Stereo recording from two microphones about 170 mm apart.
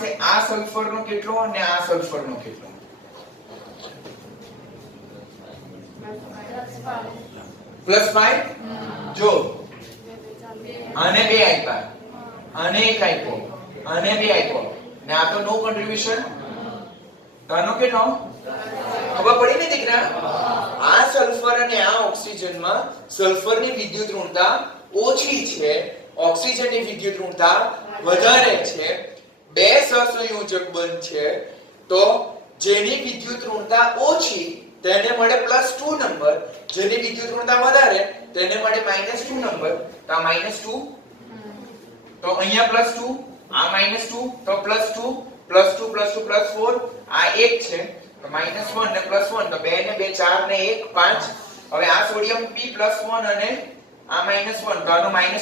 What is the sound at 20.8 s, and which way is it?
A man's voice, 25° left (ahead or behind).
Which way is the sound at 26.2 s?
25° left (ahead or behind).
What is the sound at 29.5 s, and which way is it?
A man's voice, 25° left (ahead or behind).